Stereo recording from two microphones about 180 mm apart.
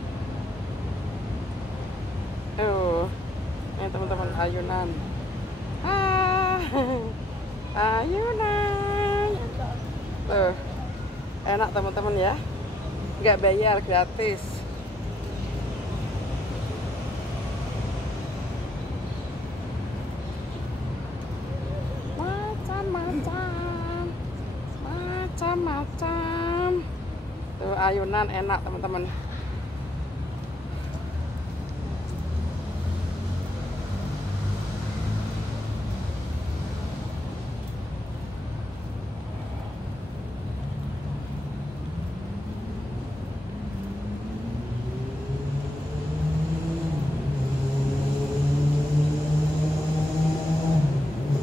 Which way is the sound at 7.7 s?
25° left (ahead or behind).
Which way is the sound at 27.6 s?
30° left (ahead or behind).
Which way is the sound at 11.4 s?
25° left (ahead or behind).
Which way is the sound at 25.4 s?
30° left (ahead or behind).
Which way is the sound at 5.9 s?
30° left (ahead or behind).